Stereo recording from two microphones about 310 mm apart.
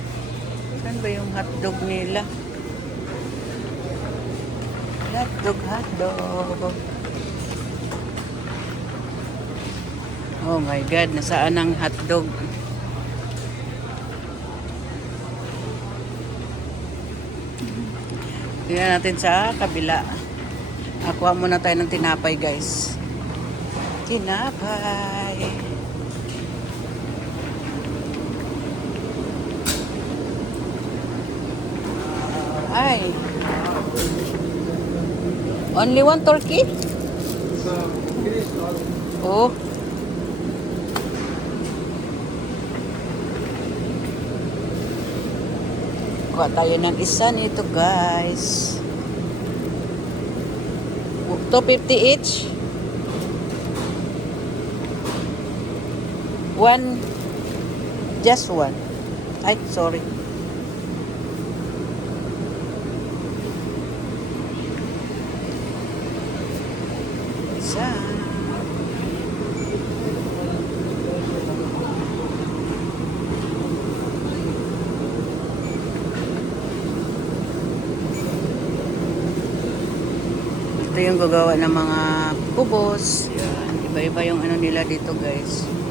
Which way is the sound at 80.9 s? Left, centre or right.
Centre.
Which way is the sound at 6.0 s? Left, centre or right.
Centre.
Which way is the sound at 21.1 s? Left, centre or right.
Centre.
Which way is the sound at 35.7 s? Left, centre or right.
Centre.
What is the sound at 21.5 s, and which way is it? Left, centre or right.
Speech, centre.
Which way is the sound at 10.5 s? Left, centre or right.
Centre.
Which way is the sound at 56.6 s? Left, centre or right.
Centre.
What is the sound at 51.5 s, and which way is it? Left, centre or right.
Speech, centre.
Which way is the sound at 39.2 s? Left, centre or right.
Centre.